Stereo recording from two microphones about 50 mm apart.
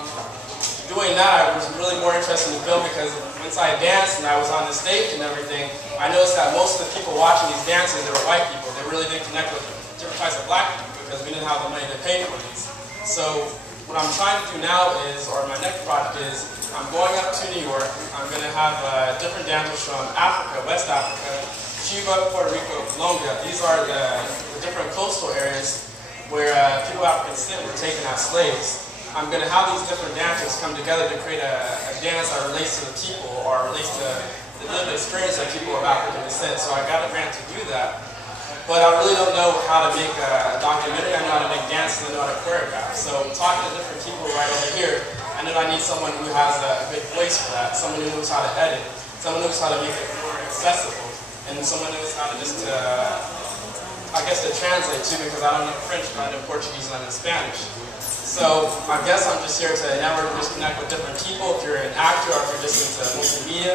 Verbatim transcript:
Doing that, I was really more interested in the film because once I danced and I was on the stage and everything, I noticed that most of the people watching these dances, they were white people. They really didn't connect with different types of black people because we didn't have the money to pay for these. So what I'm trying to do now is, or my next project is, I'm going up to New York. I'm going to have uh, different dancers from Africa, West Africa, Cuba, Puerto Rico, Colombia. These are the, the different coastal areas where uh, people of African descent were taken as slaves. I'm going to have these different dancers come together to create a, a dance that relates to the people or relates to the lived experience of people of African descent. So I got a grant to do that. But I really don't know how to make a documentary. I know how to make dances and I know how to choreograph. So talking to different people right over here, I know I need someone who has a big voice for that, someone who knows how to edit, someone who knows how to make it more accessible, and someone who knows how to just, uh, I guess, to translate too, because I don't know French, but I know Portuguese and I know Spanish. So I guess I'm just here to network and just connect with different people. If you're an actor or if you're just into multimedia,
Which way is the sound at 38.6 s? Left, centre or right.
Centre.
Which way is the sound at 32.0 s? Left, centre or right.
Centre.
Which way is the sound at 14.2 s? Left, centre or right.
Centre.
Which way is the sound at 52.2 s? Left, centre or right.
Centre.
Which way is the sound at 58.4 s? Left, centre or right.
Centre.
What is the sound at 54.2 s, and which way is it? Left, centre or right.
Speech, centre.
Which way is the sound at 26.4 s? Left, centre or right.
Centre.